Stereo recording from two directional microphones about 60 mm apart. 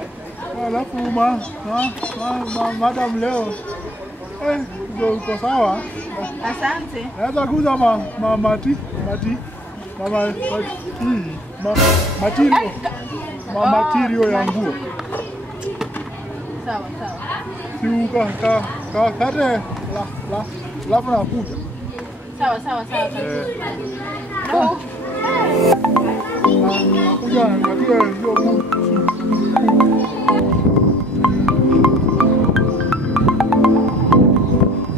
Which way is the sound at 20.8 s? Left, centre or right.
Centre.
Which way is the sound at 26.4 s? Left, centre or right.
Left.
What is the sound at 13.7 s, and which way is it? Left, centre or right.
Speech, centre.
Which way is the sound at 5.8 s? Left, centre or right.
Left.